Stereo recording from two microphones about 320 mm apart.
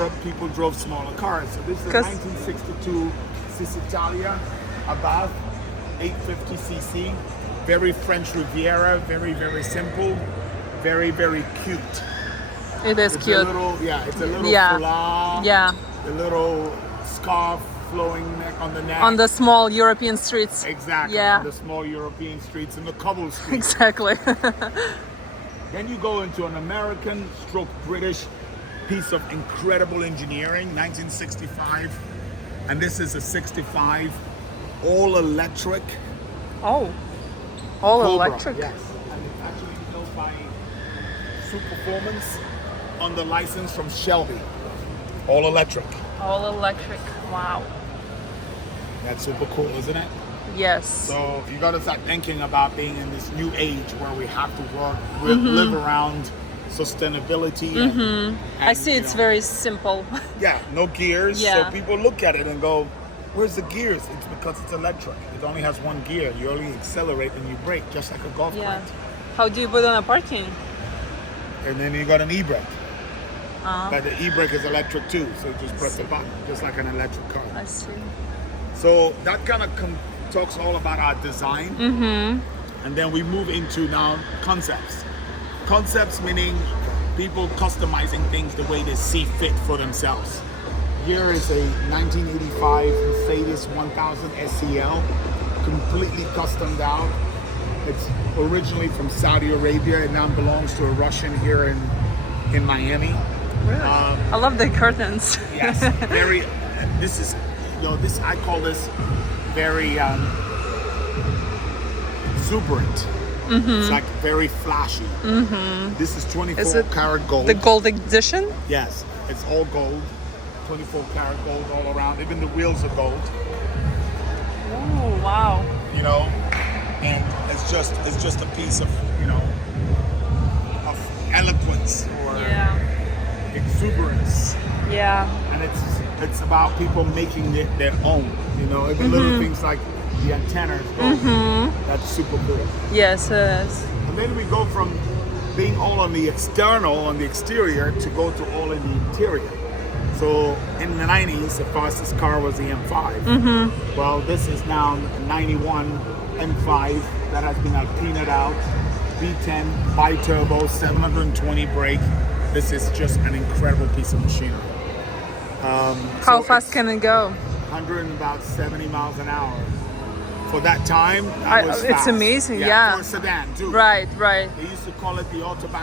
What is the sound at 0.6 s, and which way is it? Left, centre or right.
Speech, centre.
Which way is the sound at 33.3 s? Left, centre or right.
Right.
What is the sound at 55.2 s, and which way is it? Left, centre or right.
Speech, centre.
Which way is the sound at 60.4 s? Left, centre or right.
Left.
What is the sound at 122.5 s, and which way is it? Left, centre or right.
Speech, left.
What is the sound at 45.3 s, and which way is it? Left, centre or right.
Speech, left.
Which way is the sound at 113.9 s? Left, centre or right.
Centre.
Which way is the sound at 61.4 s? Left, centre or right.
Centre.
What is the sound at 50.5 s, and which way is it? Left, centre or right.
Speech, centre.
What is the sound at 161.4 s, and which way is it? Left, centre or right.
Speech, centre.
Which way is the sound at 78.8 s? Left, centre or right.
Left.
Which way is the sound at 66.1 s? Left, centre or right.
Left.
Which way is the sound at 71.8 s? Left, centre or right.
Left.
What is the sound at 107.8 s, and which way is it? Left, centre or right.
Speech, centre.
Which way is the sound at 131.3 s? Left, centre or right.
Right.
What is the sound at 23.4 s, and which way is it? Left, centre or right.
Speech, centre.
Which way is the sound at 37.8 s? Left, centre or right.
Centre.